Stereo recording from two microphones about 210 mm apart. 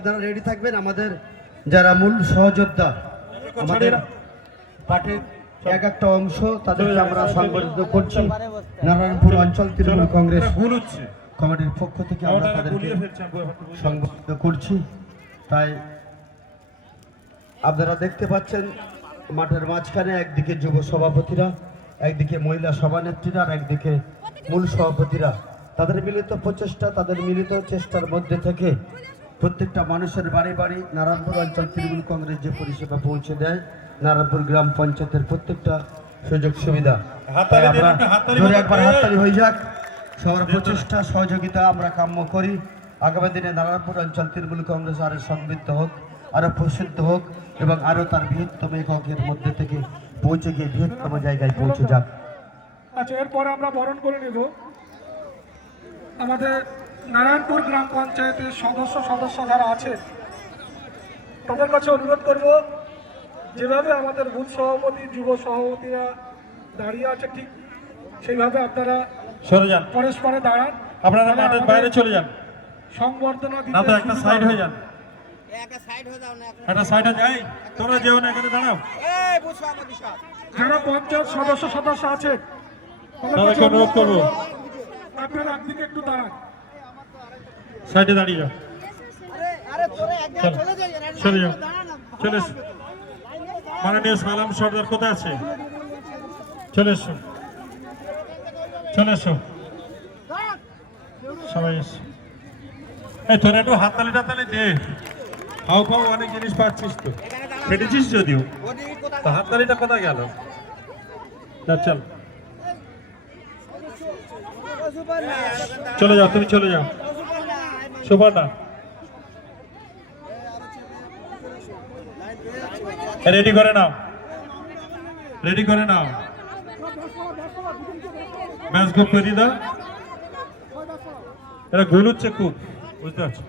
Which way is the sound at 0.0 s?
50° right (ahead or behind).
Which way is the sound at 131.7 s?
55° left (ahead or behind).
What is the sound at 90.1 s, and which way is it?
Speech, 35° left (ahead or behind).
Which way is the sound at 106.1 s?
50° left (ahead or behind).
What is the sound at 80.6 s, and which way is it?
A man's voice, 55° right (ahead or behind).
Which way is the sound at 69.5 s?
50° right (ahead or behind).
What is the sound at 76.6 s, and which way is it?
A man's voice, 50° right (ahead or behind).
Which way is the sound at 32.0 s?
50° right (ahead or behind).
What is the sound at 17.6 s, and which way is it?
A man's voice, 40° left (ahead or behind).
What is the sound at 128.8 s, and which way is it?
A man's voice, 55° left (ahead or behind).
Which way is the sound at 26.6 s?
35° right (ahead or behind).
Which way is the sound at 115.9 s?
55° left (ahead or behind).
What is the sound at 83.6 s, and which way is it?
Speech, 45° left (ahead or behind).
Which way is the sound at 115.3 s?
50° right (ahead or behind).